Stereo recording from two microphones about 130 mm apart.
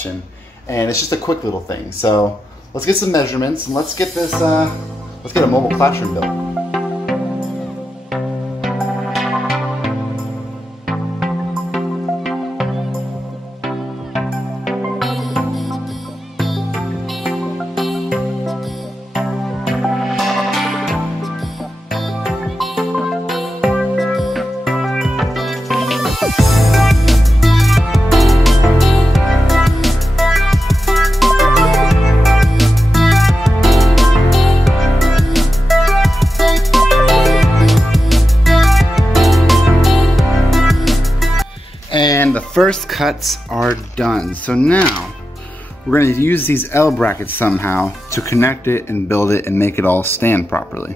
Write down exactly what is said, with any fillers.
and it's just a quick little thing. So let's get some measurements and let's get this, uh, let's get a mobile classroom built. And the first cuts are done. So now we're going to use these L brackets somehow to connect it and build it and make it all stand properly.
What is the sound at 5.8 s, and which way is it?
Speech, 20° left (ahead or behind).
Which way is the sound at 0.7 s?
25° left (ahead or behind).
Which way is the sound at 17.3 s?
Centre (ahead or behind).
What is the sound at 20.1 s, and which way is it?
Music, centre (ahead or behind).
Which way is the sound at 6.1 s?
Centre (ahead or behind).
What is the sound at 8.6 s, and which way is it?
Music, centre (ahead or behind).